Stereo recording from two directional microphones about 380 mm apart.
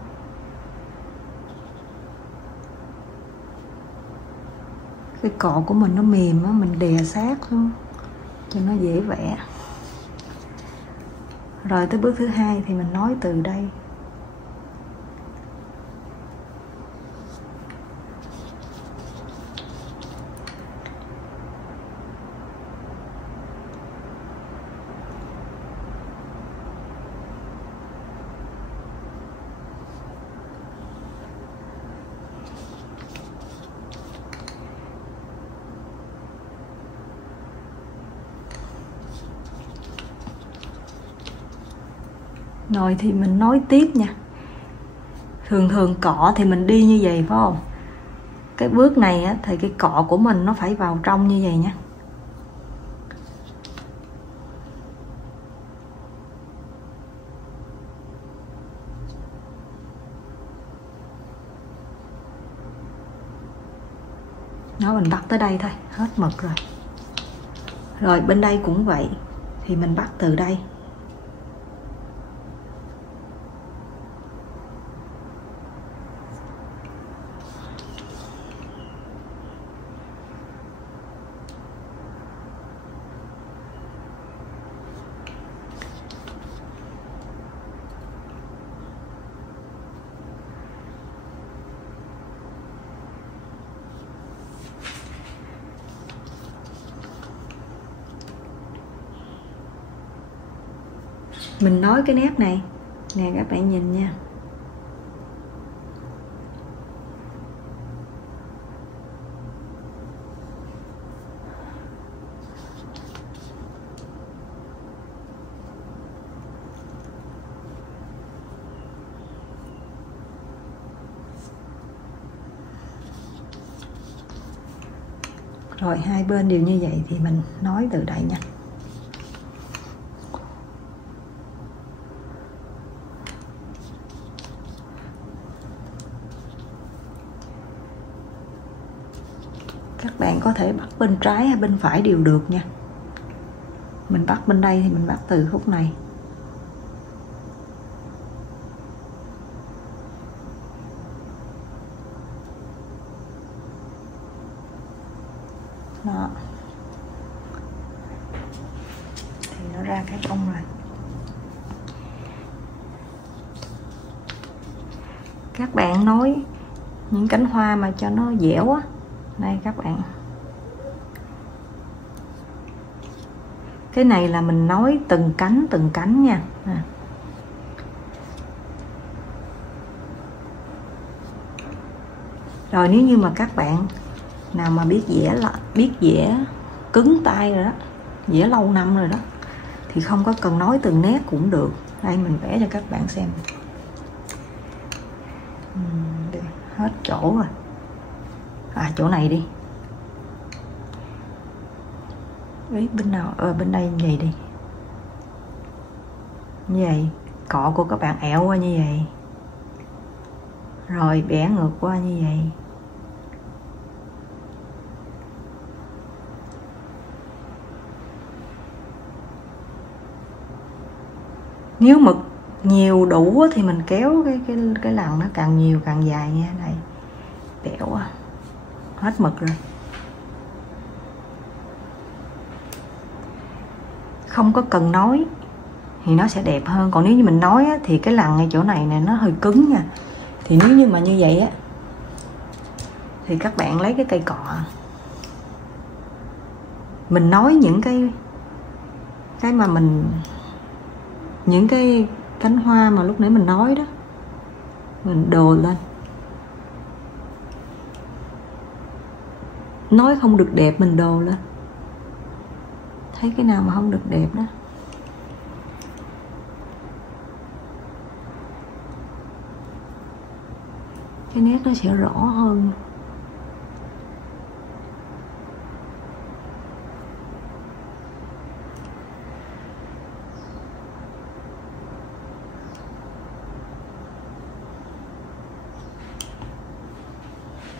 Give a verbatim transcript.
Cái cọ của mình nó mềm á, mình đè sát luôn cho nó dễ vẽ. Rồi tới bước thứ hai thì mình nói từ đây. Rồi thì mình nói tiếp nha. Thường thường cọ thì mình đi như vậy phải không? Cái bước này á, thì cái cọ của mình nó phải vào trong như vậy nha. Nó mình bắt tới đây thôi, hết mực rồi. Rồi bên đây cũng vậy. Thì mình bắt từ đây. Mình nói cái nét này nè, các bạn nhìn nha. Rồi hai bên đều như vậy thì mình nói từ đây nha. Các bạn có thể bắt bên trái hay bên phải đều được nha. Mình bắt bên đây thì mình bắt từ khúc này. Đó. Thì nó ra cái bông rồi. Các bạn nói những cánh hoa mà cho nó dẻo á. Đây các bạn. Cái này là mình nói từng cánh từng cánh nha. À. Rồi nếu như mà các bạn nào mà biết vẽ là biết vẽ cứng tay rồi đó, vẽ lâu năm rồi đó, thì không có cần nói từng nét cũng được. Đây mình vẽ cho các bạn xem. Đây, hết chỗ rồi. À chỗ này đi. Biết bên nào? Ờ bên đây như vậy đi. Như vậy. Cọ của các bạn ẹo qua như vậy. Rồi bẻ ngược qua như vậy. Nếu mực nhiều đủ thì mình kéo cái cái cái lần nó càng nhiều càng dài nha. Đây. Bẻ qua. Hết mực rồi. Không có cần nói thì nó sẽ đẹp hơn. Còn nếu như mình nói á, thì cái lằn ngay chỗ này này nó hơi cứng nha. Thì nếu như mà như vậy á, thì các bạn lấy cái cây cọ, mình nói những cái cái mà mình những cái cánh hoa mà lúc nãy mình nói đó, mình đồ lên. Nói không được đẹp mình đồ lên. Thấy cái nào mà không được đẹp đó. Cái nét nó sẽ rõ hơn.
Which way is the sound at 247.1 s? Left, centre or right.
Centre.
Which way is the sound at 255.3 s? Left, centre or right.
Centre.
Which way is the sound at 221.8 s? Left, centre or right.
Centre.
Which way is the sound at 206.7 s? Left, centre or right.
Centre.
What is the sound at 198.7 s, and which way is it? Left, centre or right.
A woman's voice, centre.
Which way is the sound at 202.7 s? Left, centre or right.
Centre.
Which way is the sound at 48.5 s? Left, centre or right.
Centre.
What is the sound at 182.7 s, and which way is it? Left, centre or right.
Speech, centre.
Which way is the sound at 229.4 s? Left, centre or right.
Centre.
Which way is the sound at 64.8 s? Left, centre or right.
Centre.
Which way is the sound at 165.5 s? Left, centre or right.
Centre.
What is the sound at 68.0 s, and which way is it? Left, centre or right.
A woman's voice, centre.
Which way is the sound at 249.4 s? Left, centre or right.
Centre.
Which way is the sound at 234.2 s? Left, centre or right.
Centre.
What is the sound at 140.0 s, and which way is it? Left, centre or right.
A woman's voice, centre.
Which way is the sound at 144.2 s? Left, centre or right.
Centre.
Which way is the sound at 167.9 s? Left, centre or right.
Centre.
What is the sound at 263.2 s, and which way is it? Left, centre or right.
Speech, centre.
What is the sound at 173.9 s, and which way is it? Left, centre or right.
A woman's voice, centre.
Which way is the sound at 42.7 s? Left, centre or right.
Centre.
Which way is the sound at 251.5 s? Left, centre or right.
Centre.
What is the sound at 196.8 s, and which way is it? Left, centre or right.
A woman's voice, centre.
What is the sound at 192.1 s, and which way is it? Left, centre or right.
A woman's voice, centre.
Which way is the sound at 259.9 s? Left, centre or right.
Centre.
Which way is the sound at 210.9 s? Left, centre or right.
Centre.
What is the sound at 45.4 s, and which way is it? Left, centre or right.
A woman's voice, centre.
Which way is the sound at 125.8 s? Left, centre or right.
Centre.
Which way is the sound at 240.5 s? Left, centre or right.
Centre.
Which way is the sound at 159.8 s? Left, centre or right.
Centre.